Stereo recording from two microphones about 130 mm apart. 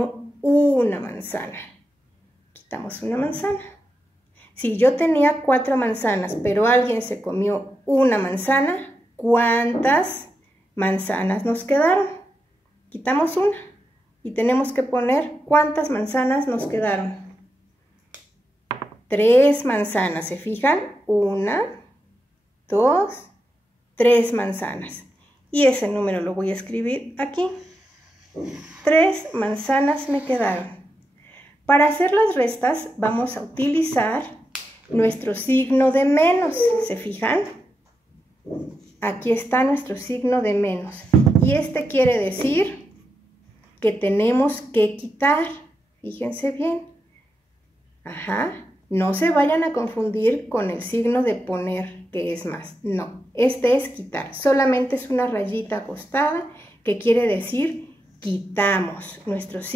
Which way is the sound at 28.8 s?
5° left (ahead or behind).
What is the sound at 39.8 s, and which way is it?
Speech, 20° left (ahead or behind).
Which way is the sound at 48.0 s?
15° left (ahead or behind).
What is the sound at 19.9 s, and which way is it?
Speech, 15° left (ahead or behind).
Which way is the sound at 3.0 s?
10° left (ahead or behind).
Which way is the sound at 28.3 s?
5° right (ahead or behind).